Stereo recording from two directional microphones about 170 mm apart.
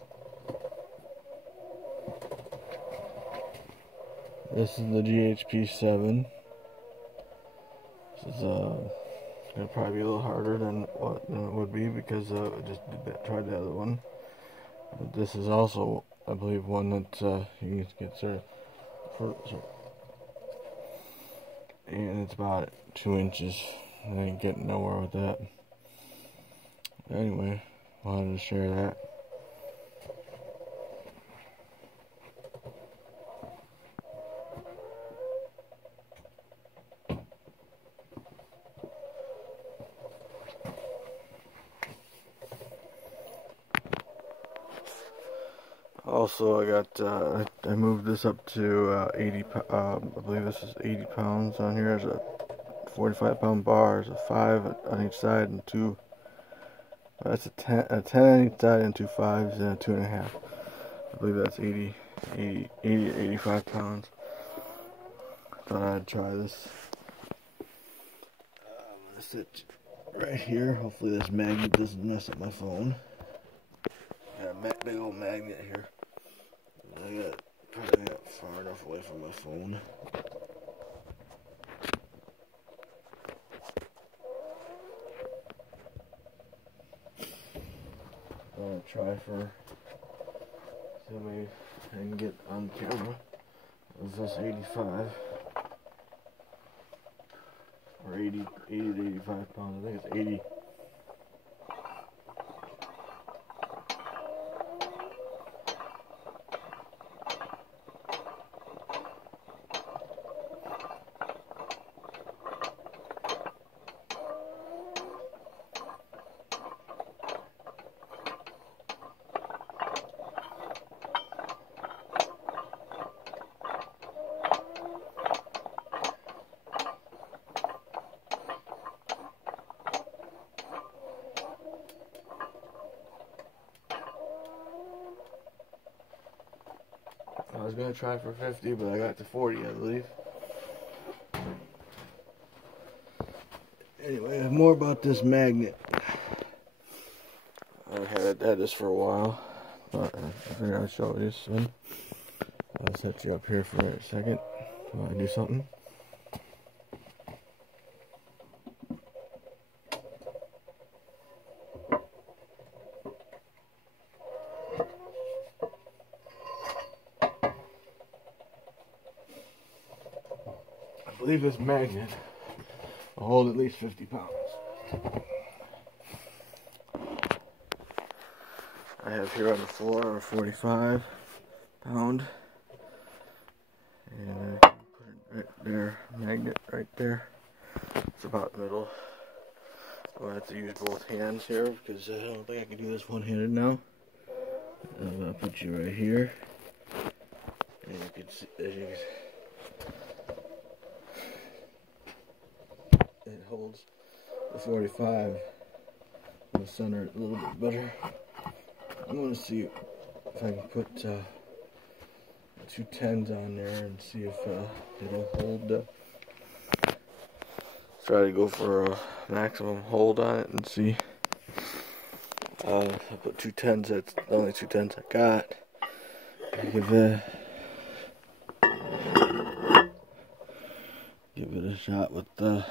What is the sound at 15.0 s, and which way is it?
Speech, 20° right (ahead or behind).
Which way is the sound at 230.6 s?
40° right (ahead or behind).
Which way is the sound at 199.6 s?
20° left (ahead or behind).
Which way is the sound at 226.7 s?
45° right (ahead or behind).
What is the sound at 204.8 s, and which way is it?
Speech, 65° right (ahead or behind).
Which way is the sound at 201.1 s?
70° right (ahead or behind).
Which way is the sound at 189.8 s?
10° right (ahead or behind).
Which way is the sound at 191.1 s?
25° right (ahead or behind).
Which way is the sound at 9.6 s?
20° right (ahead or behind).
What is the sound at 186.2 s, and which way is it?
Speech, 25° right (ahead or behind).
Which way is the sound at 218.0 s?
10° right (ahead or behind).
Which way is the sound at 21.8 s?
20° right (ahead or behind).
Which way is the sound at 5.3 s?
35° right (ahead or behind).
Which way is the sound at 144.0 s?
55° right (ahead or behind).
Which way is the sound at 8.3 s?
25° right (ahead or behind).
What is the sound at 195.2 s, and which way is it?
Speech, 50° right (ahead or behind).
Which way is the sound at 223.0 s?
50° right (ahead or behind).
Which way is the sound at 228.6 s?
25° left (ahead or behind).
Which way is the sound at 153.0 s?
25° right (ahead or behind).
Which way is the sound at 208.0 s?
10° left (ahead or behind).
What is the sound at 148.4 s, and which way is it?
Speech, 30° right (ahead or behind).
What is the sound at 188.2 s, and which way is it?
Speech, 10° right (ahead or behind).